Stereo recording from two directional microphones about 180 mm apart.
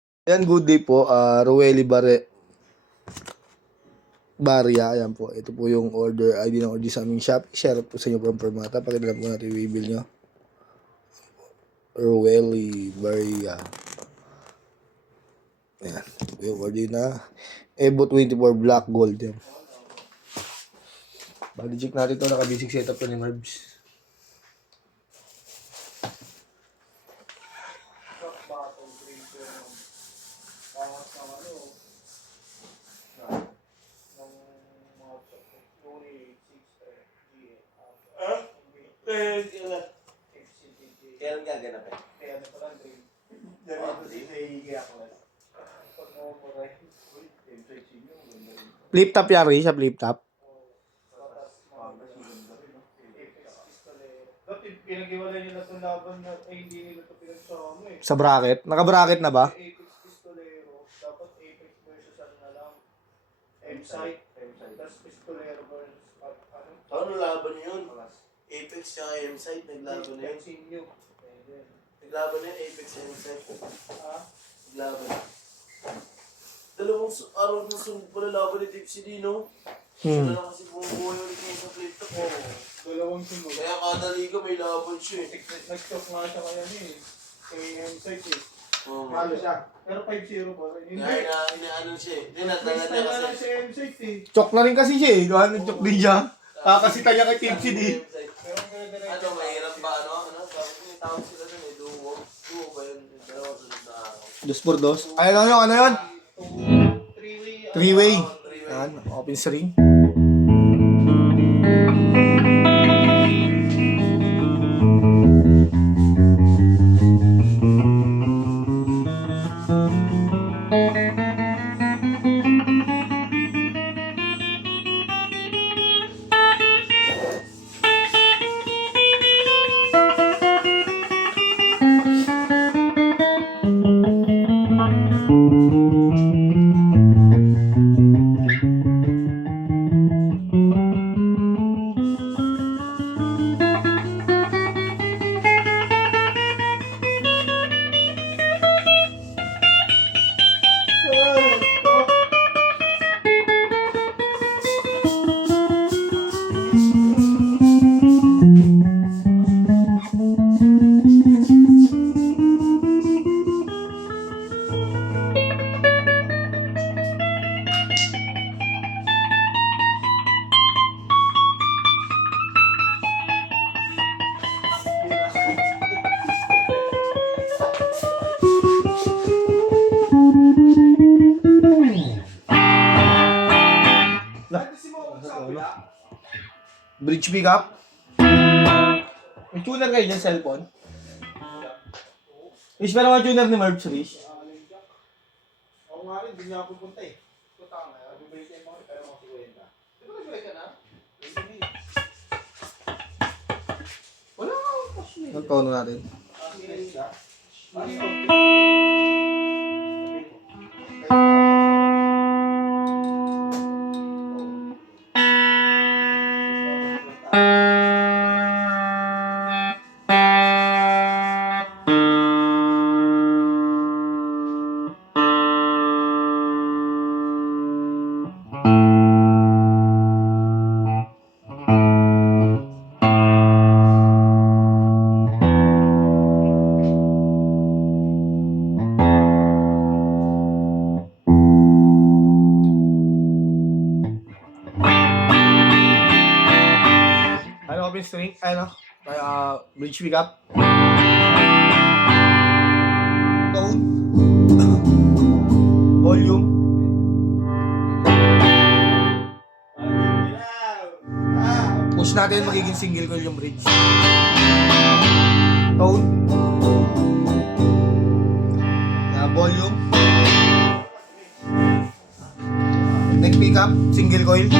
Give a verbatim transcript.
Ayan, good day po, uh, Roeli Bare Barya. Ayan po, ito po yung order I D ng order sa aming Shopee. Share po sa inyo from Permata. Pakita po natin yung i-bill nyo. Roeli Barya. Ayan, yung order na Evo twenty-four Black Gold. Yan. Bali check natin ito, naka-basic setup to ni Marbs. Kaya ang gaganap eh? Kaya na pala dream. Diyan ito si Nahihigi ako. Pag mamuray, flip top yari siya, flip top. Pinag-iwalay nyo na itong laban na ay hindi nila ito pinagsama eh. Sa bracket? Naka-bracket na ba? Apex Pistolero. Dapat Apex versus ano na lang. M-Site. Tapos Pistolero versus ano? Ano laban yun? Apex siya M-Site. Naglaban na yun. Naglaban na yun Apex M-Site. Ha? Naglaban na. Dalawang araw na sumpa na laban ni Tipsy D, no? Sila lang kasi bumubuhay ulit ngayon sa plate top. Oo. Dalawang sumpa. Kaya kada liga may laban siya eh. Nag-stop nga siya kaya niya eh. Kaya M-Site eh. Oo. Halo siya. Pero five zero pa rin. Kaya inaanon siya eh. Hindi natangan niya kasi. Kasi M-Site eh. Chok na rin kasi siya eh. Gawa ng chok din siya. Kakasita niya kay Tipsy D. Ano, mahirap ba ano? Ano? Bakit may tawag sila dun eh? Duo. Duo ba yun? Dalawa sunod na araw. Dos por dos? Ay, ano yun? Ano yun? Three-way. Three-way. Yan, open string. Bridge pickup. May tuner kayo dyan, cellphone. Rish, pa naman tuner ni Marbs, Rish. Oo nga rin, hindi niya ako pupunta eh. Punta ka ngayon, bibalik tayo mga pero mga sikuwenta. Di ba nag-balik ka na? Wala nga akong push eh. Nagtono natin. String, ano, uh, bridge pickup. Tone. Volume. Push natin, magiging single coil yung bridge. Tone. Uh, volume. Neck pickup, single coil.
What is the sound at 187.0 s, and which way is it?
Speech, 20° left (ahead or behind).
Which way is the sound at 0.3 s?
20° right (ahead or behind).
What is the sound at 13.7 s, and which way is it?
Coin, centre (ahead or behind).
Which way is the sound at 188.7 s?
Centre (ahead or behind).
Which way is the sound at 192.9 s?
10° left (ahead or behind).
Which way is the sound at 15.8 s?
25° right (ahead or behind).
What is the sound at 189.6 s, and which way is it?
Speech, 15° left (ahead or behind).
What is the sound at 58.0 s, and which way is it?
Speech, 15° right (ahead or behind).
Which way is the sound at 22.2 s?
50° left (ahead or behind).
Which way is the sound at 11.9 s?
25° right (ahead or behind).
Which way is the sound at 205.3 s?
15° left (ahead or behind).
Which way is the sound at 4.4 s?
25° right (ahead or behind).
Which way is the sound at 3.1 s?
Centre (ahead or behind).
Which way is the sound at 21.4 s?
40° right (ahead or behind).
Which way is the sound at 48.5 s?
15° right (ahead or behind).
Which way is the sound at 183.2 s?
25° left (ahead or behind).